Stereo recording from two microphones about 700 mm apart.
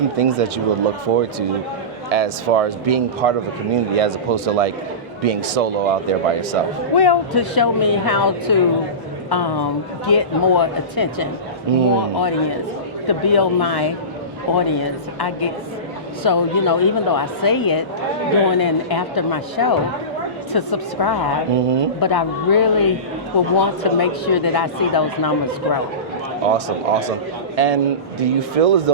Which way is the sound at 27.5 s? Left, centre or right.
Right.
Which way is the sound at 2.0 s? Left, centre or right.
Right.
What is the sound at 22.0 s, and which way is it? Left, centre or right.
Speech, left.